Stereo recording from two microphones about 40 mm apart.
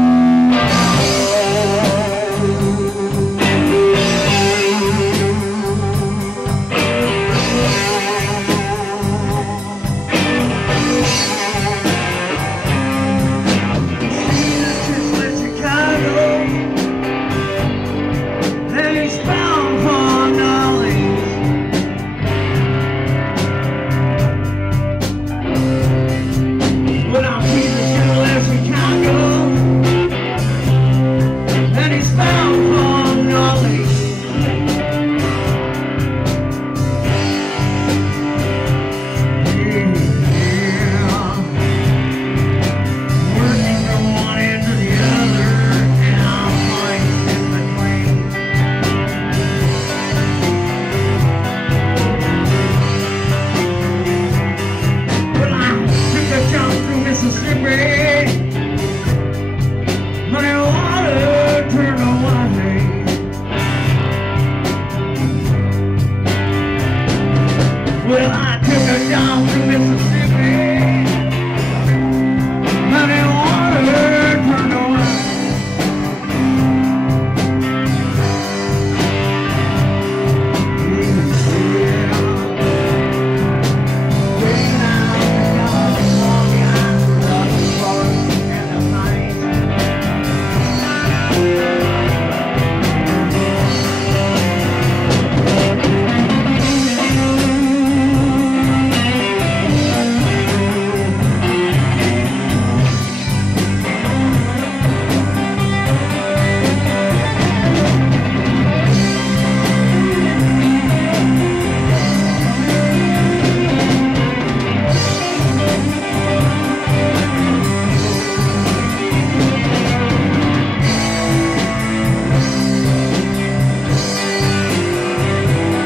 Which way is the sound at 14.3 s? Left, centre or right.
Centre.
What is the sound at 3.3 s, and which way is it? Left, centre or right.
Music, left.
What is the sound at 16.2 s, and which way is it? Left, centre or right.
Music, centre.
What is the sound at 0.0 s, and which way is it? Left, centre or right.
Music, left.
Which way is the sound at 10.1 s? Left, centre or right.
Centre.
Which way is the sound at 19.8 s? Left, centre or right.
Right.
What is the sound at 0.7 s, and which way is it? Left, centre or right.
Music, centre.